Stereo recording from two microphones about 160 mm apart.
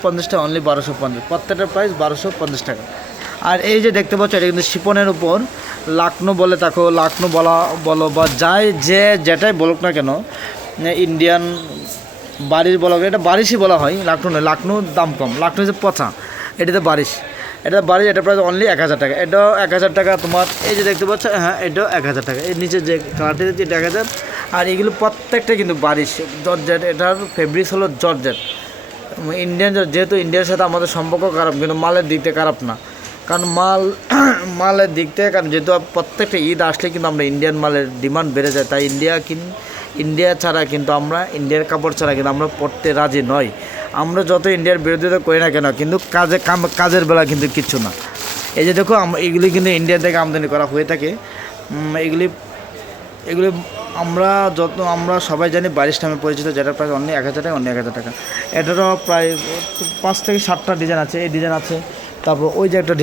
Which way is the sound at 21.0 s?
5° left (ahead or behind).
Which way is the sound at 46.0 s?
10° left (ahead or behind).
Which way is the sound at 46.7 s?
15° left (ahead or behind).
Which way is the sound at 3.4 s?
5° left (ahead or behind).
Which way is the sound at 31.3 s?
20° left (ahead or behind).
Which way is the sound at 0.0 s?
Centre (ahead or behind).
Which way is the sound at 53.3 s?
Centre (ahead or behind).